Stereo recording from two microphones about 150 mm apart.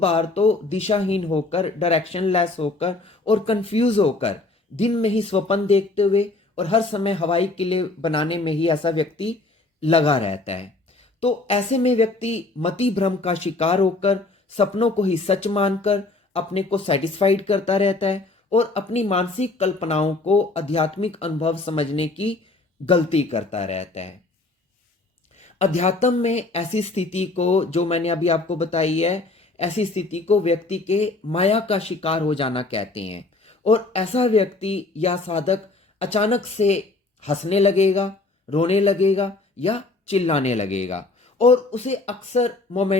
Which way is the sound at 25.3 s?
50° left (ahead or behind).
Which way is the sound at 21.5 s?
40° left (ahead or behind).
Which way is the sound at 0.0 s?
40° left (ahead or behind).